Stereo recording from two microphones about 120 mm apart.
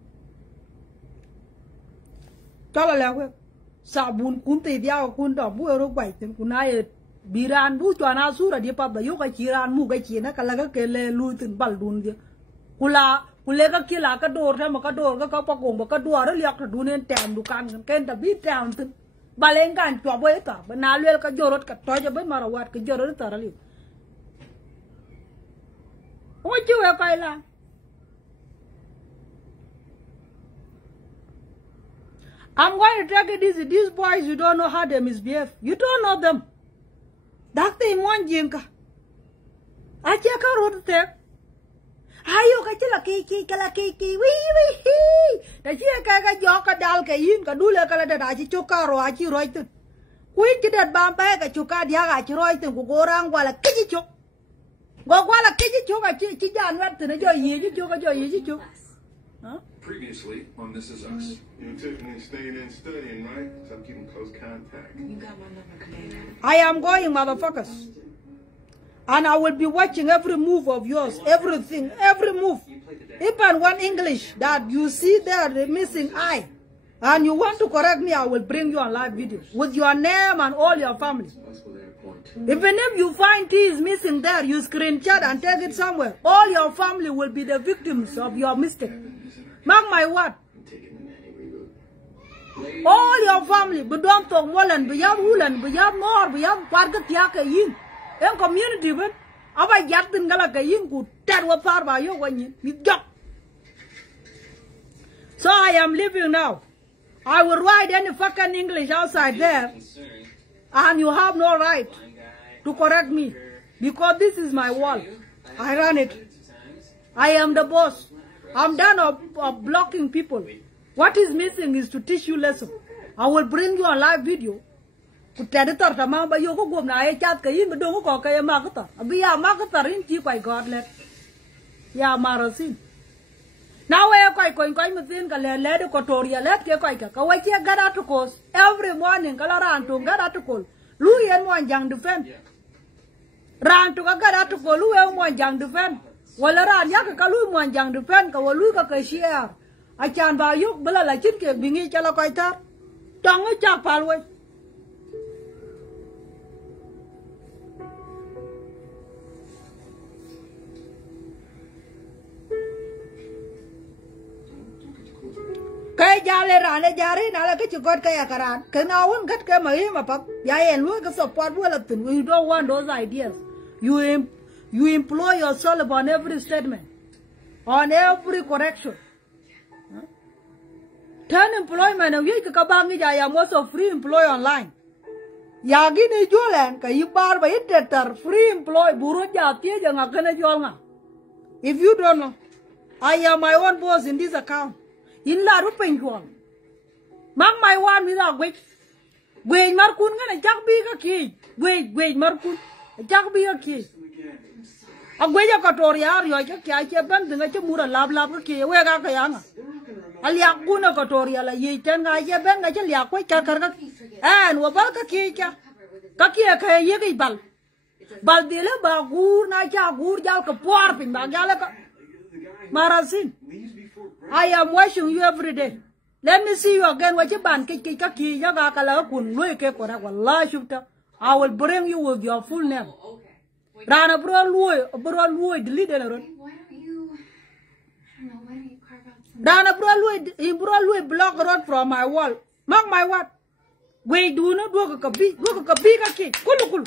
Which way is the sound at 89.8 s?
15° right (ahead or behind).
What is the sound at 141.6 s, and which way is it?
A woman's voice, 10° right (ahead or behind).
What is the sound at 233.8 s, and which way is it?
A woman's voice, 15° right (ahead or behind).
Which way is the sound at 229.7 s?
30° right (ahead or behind).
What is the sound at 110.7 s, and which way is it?
A woman's voice, 10° right (ahead or behind).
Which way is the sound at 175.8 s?
15° right (ahead or behind).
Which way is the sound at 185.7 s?
10° right (ahead or behind).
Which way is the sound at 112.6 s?
10° right (ahead or behind).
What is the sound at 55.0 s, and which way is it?
A woman's voice, 15° right (ahead or behind).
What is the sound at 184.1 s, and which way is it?
A man's voice, centre (ahead or behind).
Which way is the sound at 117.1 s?
15° right (ahead or behind).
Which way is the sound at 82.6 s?
15° right (ahead or behind).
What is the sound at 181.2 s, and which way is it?
A woman's voice, 15° right (ahead or behind).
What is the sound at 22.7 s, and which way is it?
A woman's voice, 15° right (ahead or behind).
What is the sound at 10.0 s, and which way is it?
Speech, centre (ahead or behind).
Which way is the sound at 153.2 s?
15° right (ahead or behind).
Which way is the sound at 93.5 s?
5° right (ahead or behind).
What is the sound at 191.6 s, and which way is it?
A man's voice, centre (ahead or behind).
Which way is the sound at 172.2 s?
15° right (ahead or behind).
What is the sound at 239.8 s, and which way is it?
Speech, 5° right (ahead or behind).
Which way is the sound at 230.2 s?
15° right (ahead or behind).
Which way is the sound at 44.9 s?
15° right (ahead or behind).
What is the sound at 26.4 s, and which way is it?
A woman's voice, 15° right (ahead or behind).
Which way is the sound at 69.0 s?
Centre (ahead or behind).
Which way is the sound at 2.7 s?
Centre (ahead or behind).